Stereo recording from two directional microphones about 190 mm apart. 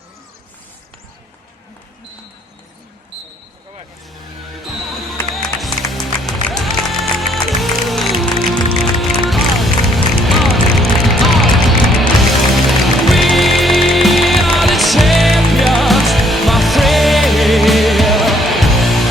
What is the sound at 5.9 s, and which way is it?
Music, centre (ahead or behind).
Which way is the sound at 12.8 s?
Centre (ahead or behind).